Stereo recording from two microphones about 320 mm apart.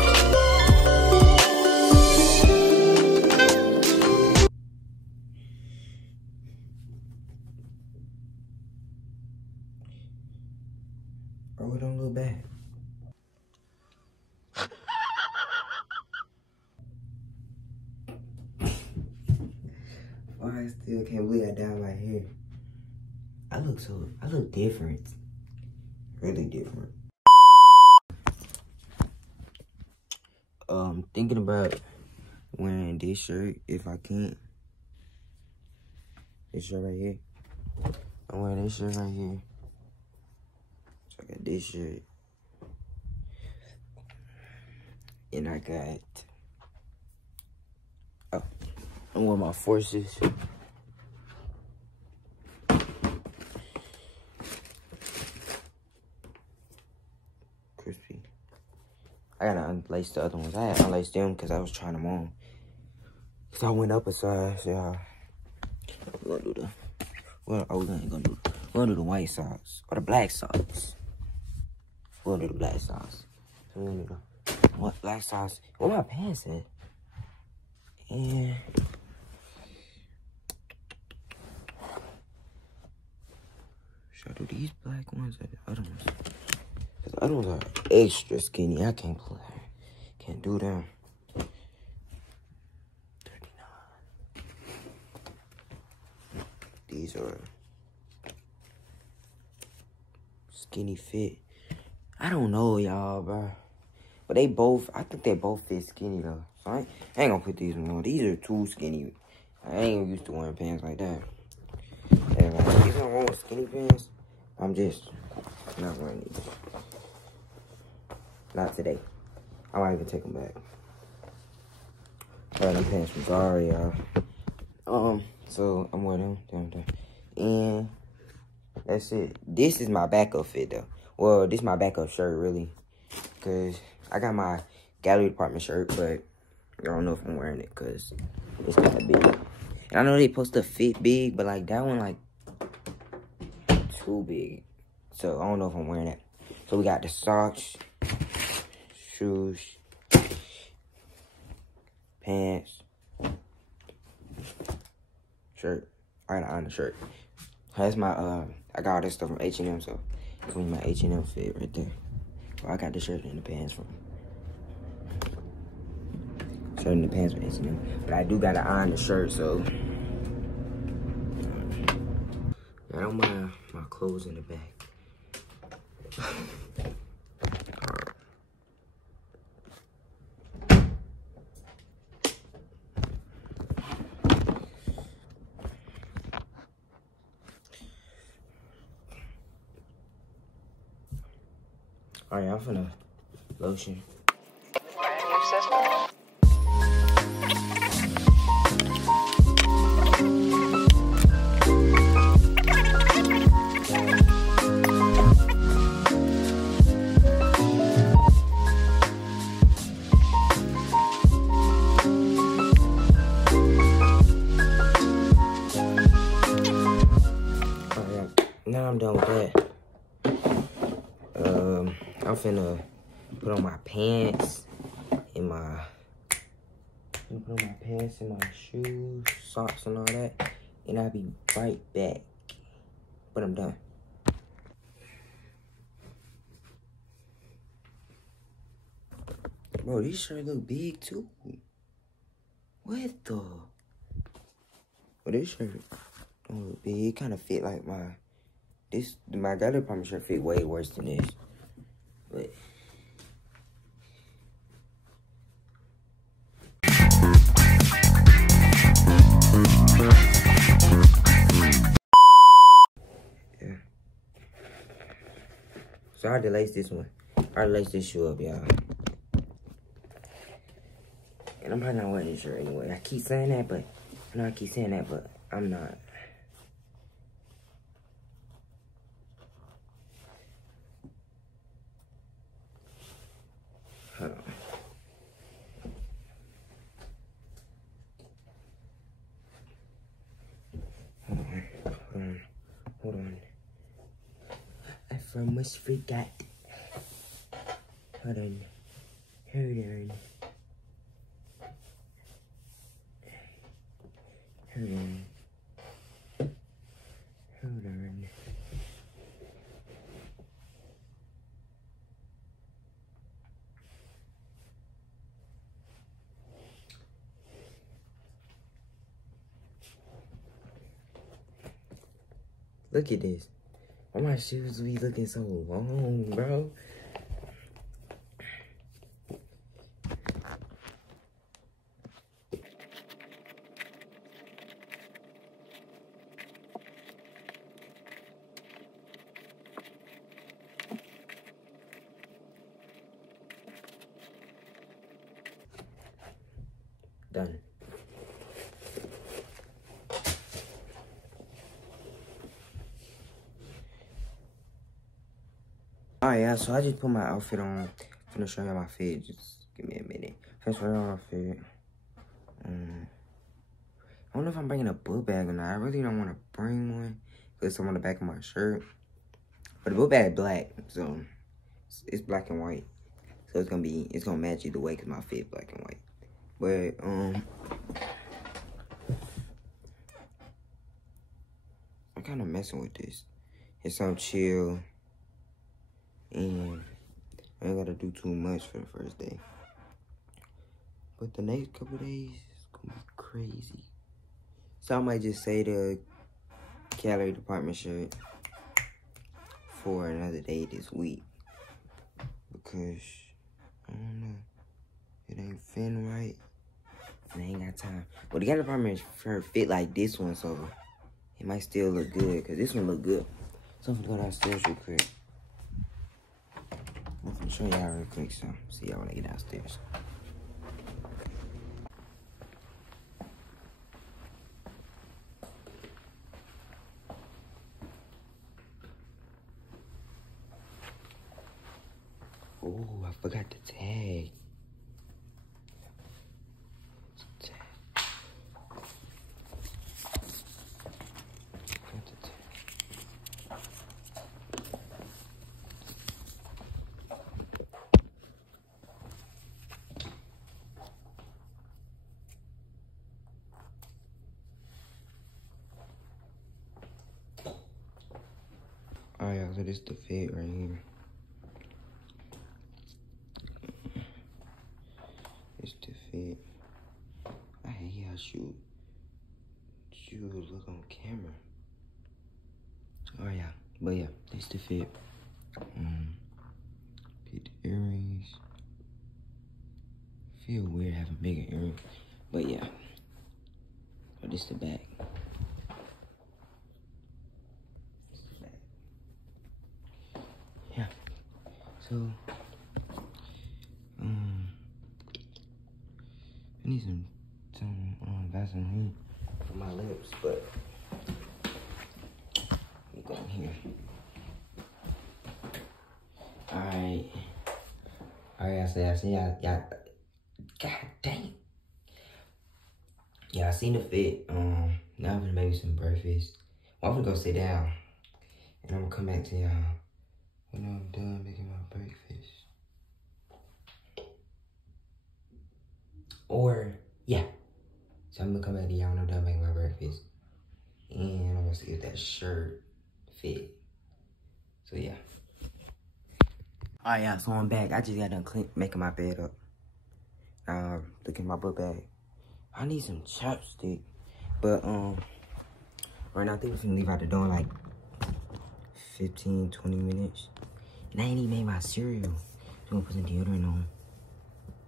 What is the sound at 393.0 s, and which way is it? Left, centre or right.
Whispering, centre.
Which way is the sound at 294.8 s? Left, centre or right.
Centre.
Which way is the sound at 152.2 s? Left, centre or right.
Centre.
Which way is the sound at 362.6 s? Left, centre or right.
Centre.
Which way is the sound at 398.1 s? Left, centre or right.
Centre.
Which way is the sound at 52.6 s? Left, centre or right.
Left.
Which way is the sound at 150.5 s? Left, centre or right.
Centre.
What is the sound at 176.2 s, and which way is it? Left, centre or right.
Speech, centre.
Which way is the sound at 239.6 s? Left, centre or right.
Centre.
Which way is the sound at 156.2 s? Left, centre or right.
Centre.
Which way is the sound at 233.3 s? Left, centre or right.
Centre.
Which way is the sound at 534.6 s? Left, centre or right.
Centre.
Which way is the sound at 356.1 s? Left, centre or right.
Centre.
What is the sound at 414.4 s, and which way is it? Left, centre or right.
Speech, left.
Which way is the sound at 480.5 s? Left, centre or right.
Centre.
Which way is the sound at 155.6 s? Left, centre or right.
Centre.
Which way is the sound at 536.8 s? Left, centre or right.
Centre.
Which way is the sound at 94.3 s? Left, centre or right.
Left.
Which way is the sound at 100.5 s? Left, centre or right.
Centre.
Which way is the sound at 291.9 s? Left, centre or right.
Centre.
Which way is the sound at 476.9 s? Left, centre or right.
Centre.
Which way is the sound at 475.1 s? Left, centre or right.
Centre.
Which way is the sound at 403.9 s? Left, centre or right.
Centre.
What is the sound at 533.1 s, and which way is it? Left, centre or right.
Speech, centre.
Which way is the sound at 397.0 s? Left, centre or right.
Centre.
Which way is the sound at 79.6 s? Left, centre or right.
Centre.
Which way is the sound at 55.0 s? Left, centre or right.
Left.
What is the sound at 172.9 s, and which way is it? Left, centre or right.
Speech, centre.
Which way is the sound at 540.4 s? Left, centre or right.
Centre.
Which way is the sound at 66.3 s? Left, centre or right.
Centre.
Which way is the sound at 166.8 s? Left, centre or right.
Centre.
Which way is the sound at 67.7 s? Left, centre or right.
Centre.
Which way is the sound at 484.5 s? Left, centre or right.
Centre.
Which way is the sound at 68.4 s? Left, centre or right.
Centre.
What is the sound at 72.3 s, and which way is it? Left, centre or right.
Speech, centre.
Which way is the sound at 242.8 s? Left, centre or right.
Centre.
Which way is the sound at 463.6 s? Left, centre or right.
Centre.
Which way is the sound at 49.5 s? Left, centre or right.
Centre.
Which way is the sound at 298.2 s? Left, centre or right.
Centre.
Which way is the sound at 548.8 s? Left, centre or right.
Centre.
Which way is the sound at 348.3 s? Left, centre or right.
Centre.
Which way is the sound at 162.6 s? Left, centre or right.
Centre.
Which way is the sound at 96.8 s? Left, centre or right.
Centre.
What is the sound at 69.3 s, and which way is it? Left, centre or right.
Speech, centre.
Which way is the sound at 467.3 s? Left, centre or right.
Centre.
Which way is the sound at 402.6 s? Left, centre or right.
Centre.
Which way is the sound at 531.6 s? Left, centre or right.
Centre.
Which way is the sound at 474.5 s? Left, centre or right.
Centre.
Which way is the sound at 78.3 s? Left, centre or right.
Centre.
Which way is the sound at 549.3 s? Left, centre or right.
Centre.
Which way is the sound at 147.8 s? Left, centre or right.
Left.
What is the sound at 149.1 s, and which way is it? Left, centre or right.
Speech, centre.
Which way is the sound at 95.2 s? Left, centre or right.
Centre.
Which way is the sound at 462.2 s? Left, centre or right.
Centre.